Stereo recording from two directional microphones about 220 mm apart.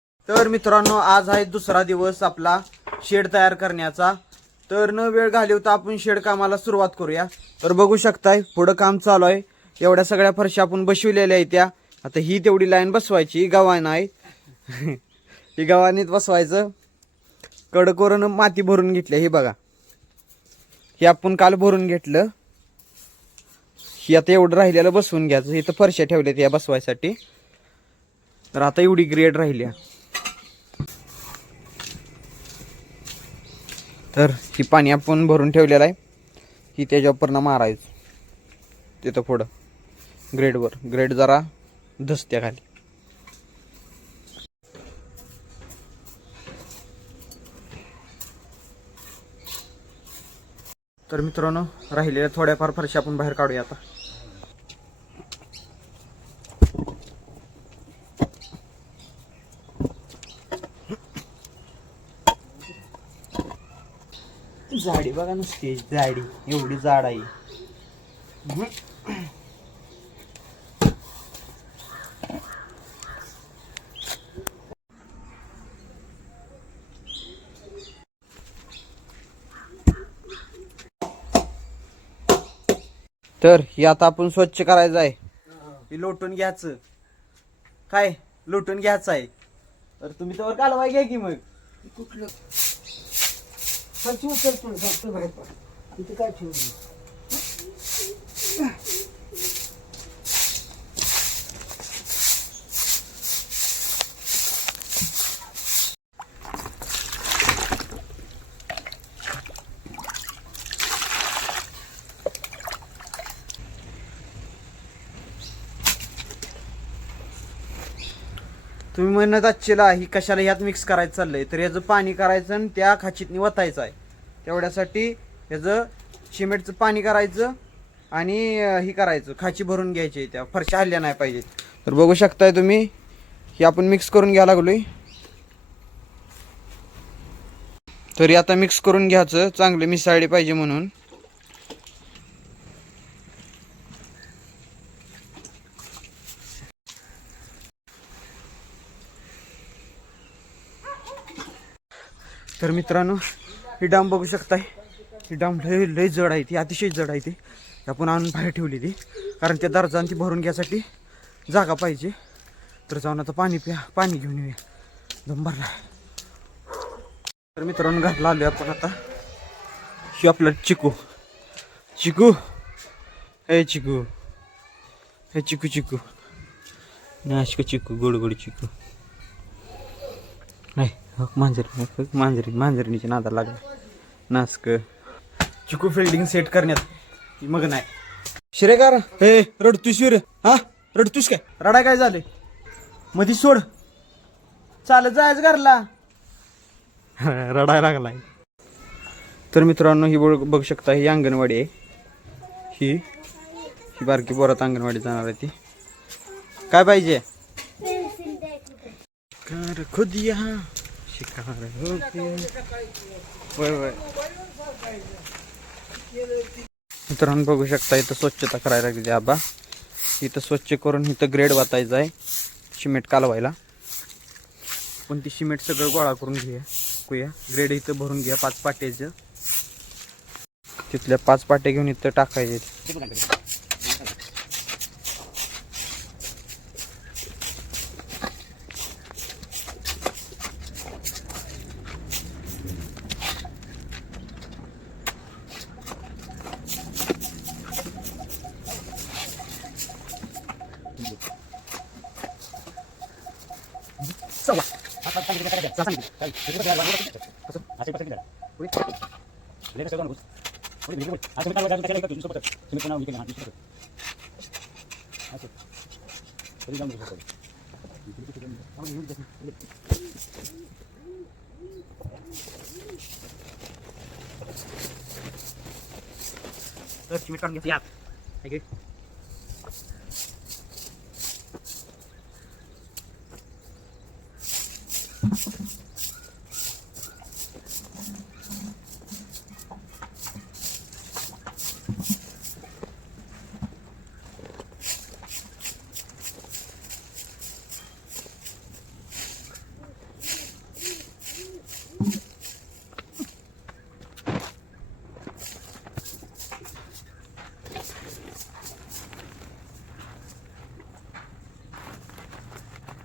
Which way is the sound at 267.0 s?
10° right (ahead or behind).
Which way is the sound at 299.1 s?
40° right (ahead or behind).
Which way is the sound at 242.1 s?
30° right (ahead or behind).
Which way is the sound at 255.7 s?
5° right (ahead or behind).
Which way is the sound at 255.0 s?
25° right (ahead or behind).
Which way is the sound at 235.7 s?
35° right (ahead or behind).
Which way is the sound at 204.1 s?
5° right (ahead or behind).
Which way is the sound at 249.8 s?
40° right (ahead or behind).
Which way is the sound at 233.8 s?
Centre (ahead or behind).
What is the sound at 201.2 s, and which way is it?
Speech, 10° right (ahead or behind).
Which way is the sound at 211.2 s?
10° right (ahead or behind).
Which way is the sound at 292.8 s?
5° right (ahead or behind).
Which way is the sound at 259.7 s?
20° right (ahead or behind).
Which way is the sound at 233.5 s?
40° right (ahead or behind).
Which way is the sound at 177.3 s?
Centre (ahead or behind).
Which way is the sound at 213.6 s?
5° left (ahead or behind).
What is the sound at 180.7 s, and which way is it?
Speech, 5° right (ahead or behind).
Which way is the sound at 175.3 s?
5° right (ahead or behind).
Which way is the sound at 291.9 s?
15° right (ahead or behind).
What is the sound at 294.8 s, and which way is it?
Shuffle, 35° right (ahead or behind).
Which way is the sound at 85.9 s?
5° left (ahead or behind).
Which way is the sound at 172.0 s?
5° right (ahead or behind).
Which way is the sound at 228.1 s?
10° left (ahead or behind).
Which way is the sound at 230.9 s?
Centre (ahead or behind).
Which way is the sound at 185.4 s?
5° left (ahead or behind).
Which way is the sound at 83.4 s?
5° right (ahead or behind).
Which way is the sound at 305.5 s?
40° right (ahead or behind).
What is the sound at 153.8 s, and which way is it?
Speech, 15° right (ahead or behind).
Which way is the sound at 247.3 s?
30° right (ahead or behind).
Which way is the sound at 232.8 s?
40° right (ahead or behind).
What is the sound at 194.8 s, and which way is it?
Speech, 15° left (ahead or behind).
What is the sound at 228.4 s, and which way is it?
Speech, centre (ahead or behind).